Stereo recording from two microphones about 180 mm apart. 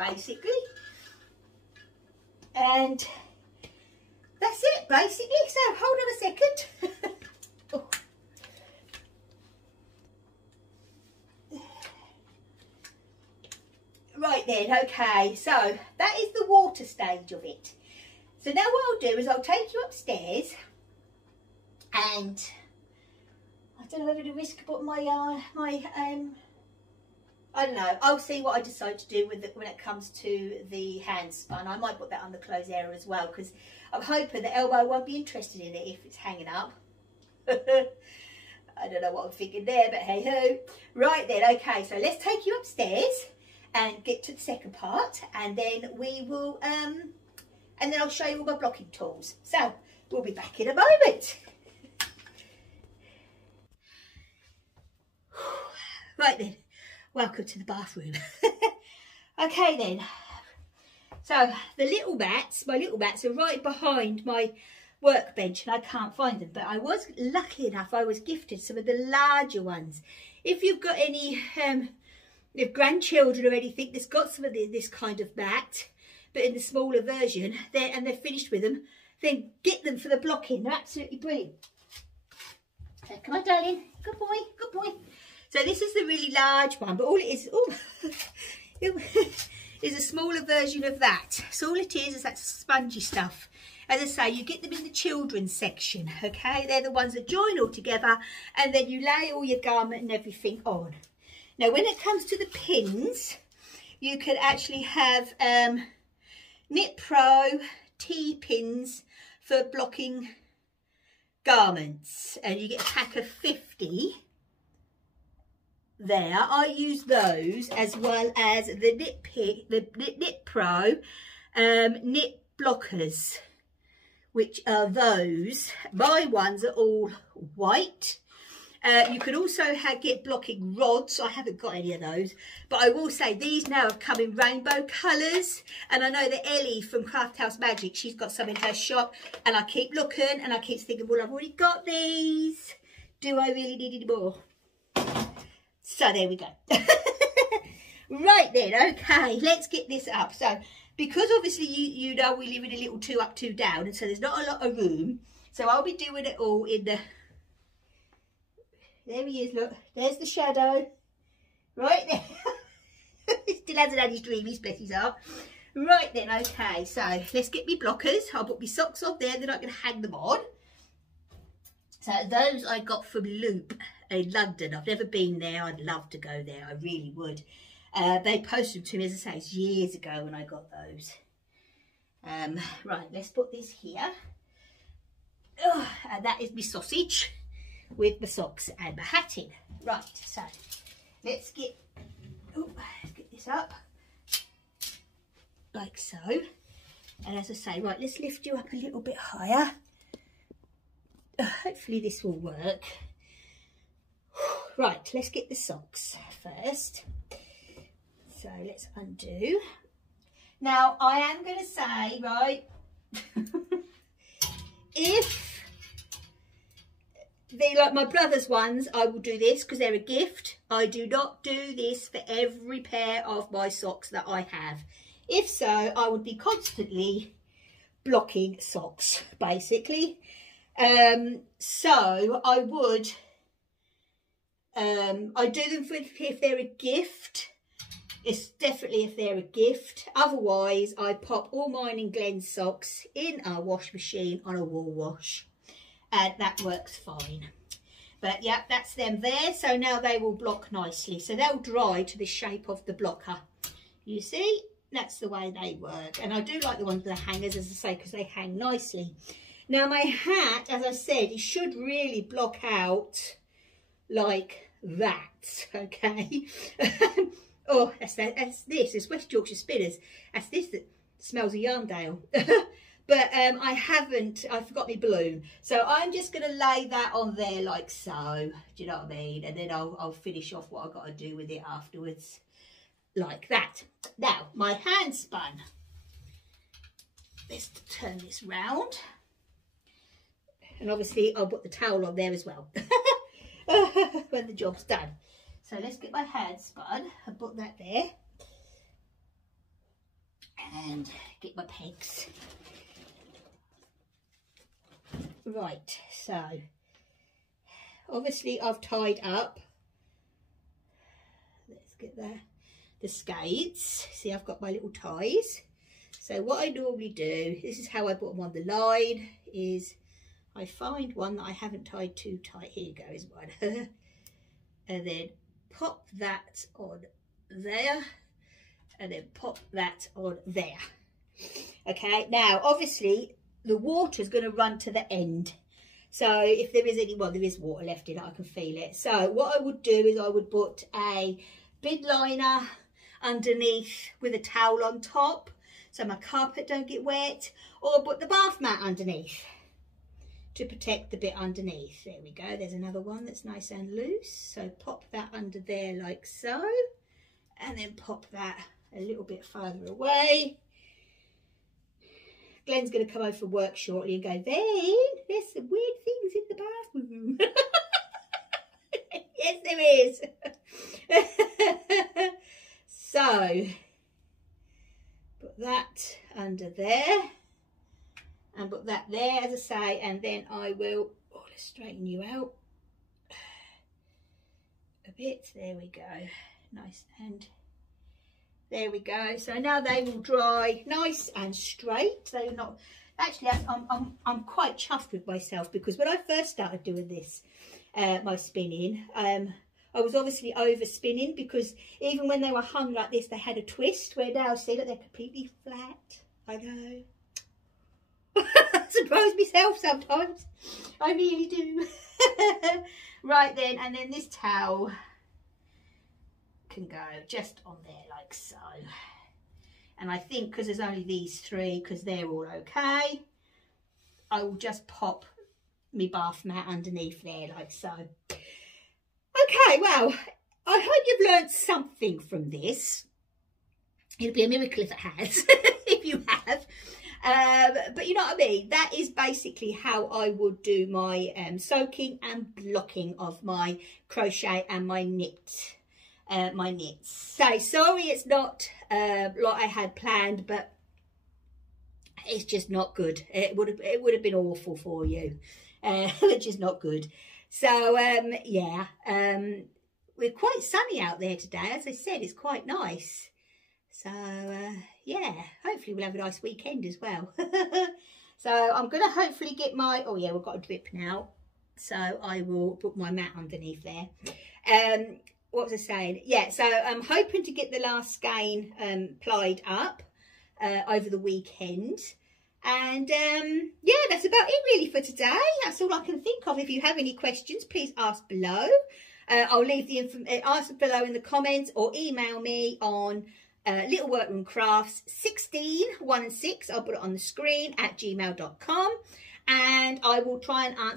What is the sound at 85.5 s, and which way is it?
A woman's voice, 5° right (ahead or behind).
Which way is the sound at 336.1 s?
10° right (ahead or behind).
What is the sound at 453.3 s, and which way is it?
A woman's voice, 5° right (ahead or behind).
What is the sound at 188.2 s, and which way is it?
Speech, 15° right (ahead or behind).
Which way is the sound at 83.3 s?
5° left (ahead or behind).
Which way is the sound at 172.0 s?
10° left (ahead or behind).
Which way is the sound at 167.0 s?
Centre (ahead or behind).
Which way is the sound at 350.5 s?
5° right (ahead or behind).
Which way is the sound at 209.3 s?
10° right (ahead or behind).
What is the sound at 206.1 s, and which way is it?
A woman's voice, 15° right (ahead or behind).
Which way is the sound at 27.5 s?
10° right (ahead or behind).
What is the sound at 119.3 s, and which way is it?
Speech, 10° right (ahead or behind).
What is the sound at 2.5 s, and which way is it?
A woman's voice, 20° right (ahead or behind).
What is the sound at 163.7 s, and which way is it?
A woman's voice, 10° right (ahead or behind).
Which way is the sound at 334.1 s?
10° right (ahead or behind).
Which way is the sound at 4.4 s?
15° right (ahead or behind).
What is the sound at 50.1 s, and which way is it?
Speech, 10° right (ahead or behind).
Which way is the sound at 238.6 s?
5° right (ahead or behind).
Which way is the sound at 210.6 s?
10° left (ahead or behind).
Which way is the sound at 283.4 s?
5° right (ahead or behind).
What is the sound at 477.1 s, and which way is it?
A woman's voice, 10° right (ahead or behind).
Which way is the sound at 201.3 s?
10° right (ahead or behind).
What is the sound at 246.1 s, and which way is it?
Speech, centre (ahead or behind).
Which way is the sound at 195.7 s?
5° right (ahead or behind).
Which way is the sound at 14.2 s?
10° right (ahead or behind).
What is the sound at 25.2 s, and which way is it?
Speech, 5° right (ahead or behind).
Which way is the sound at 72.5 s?
5° right (ahead or behind).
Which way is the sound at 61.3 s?
Centre (ahead or behind).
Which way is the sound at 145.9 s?
5° right (ahead or behind).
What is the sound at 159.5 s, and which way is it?
Speech, 15° right (ahead or behind).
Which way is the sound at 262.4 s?
5° right (ahead or behind).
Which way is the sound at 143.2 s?
5° right (ahead or behind).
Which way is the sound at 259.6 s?
10° right (ahead or behind).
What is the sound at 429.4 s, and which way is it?
Speech, 10° right (ahead or behind).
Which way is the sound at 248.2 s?
Centre (ahead or behind).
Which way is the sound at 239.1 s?
5° right (ahead or behind).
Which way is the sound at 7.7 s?
15° right (ahead or behind).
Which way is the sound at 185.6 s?
10° left (ahead or behind).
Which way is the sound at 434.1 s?
5° right (ahead or behind).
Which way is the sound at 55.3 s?
5° right (ahead or behind).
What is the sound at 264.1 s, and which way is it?
A woman's voice, centre (ahead or behind).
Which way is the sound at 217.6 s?
5° right (ahead or behind).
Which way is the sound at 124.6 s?
10° right (ahead or behind).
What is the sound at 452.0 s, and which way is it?
A woman's voice, 5° right (ahead or behind).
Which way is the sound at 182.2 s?
Centre (ahead or behind).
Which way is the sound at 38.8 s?
10° right (ahead or behind).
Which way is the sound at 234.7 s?
5° right (ahead or behind).